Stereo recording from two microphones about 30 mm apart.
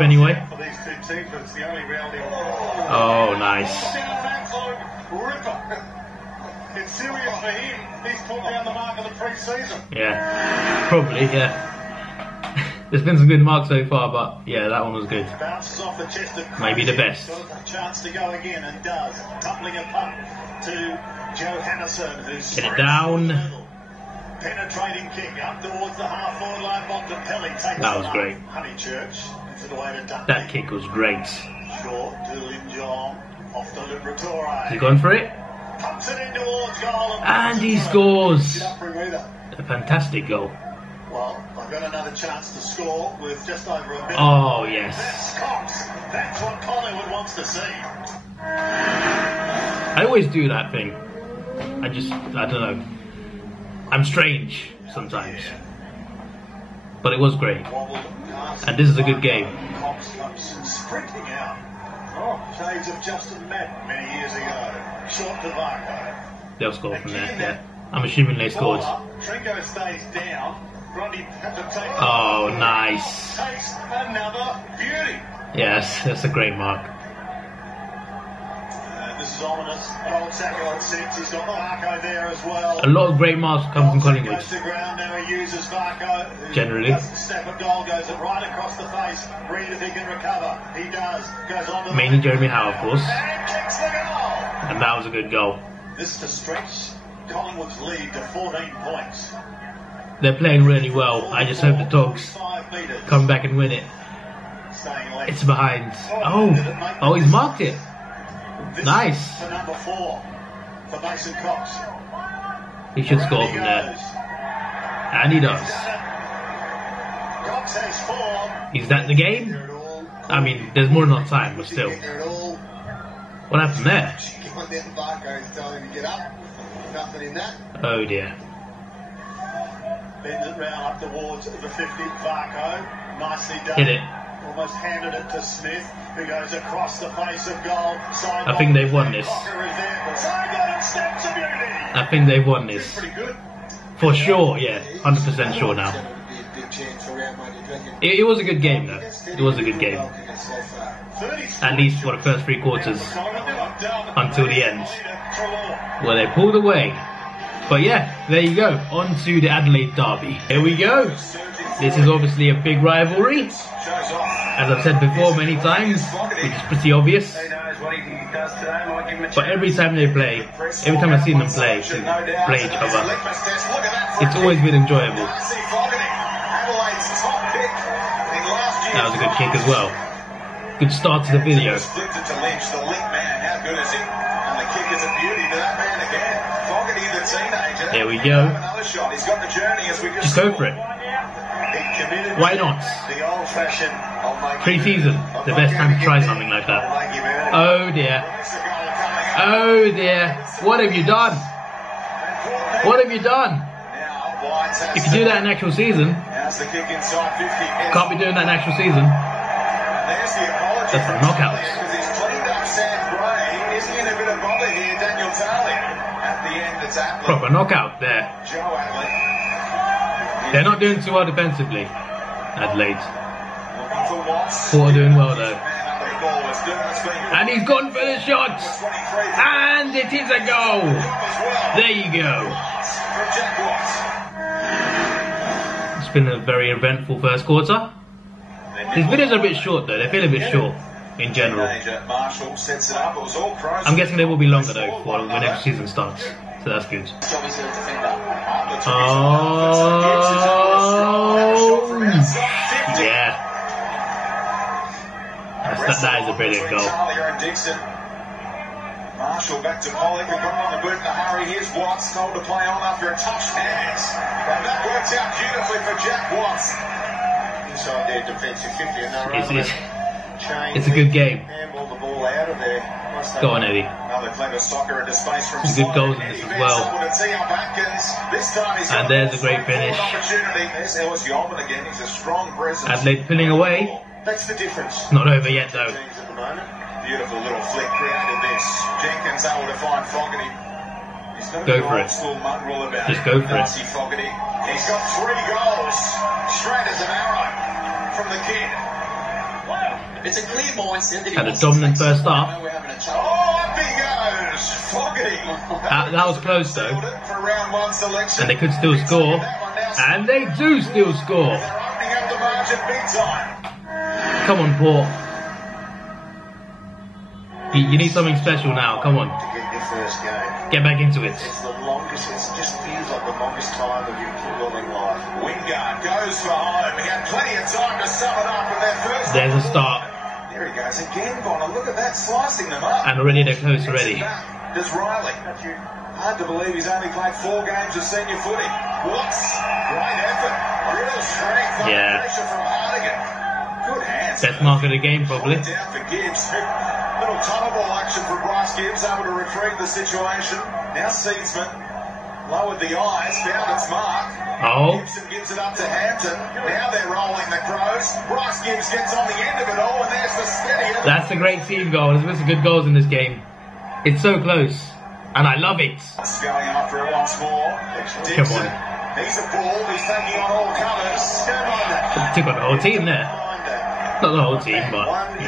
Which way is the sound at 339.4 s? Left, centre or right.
Centre.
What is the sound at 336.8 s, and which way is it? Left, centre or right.
Speech, centre.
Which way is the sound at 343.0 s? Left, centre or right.
Centre.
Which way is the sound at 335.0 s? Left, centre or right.
Right.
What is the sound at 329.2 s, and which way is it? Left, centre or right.
Speech, centre.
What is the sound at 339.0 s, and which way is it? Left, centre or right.
Speech, right.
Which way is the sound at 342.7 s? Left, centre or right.
Centre.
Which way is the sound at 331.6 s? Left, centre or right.
Centre.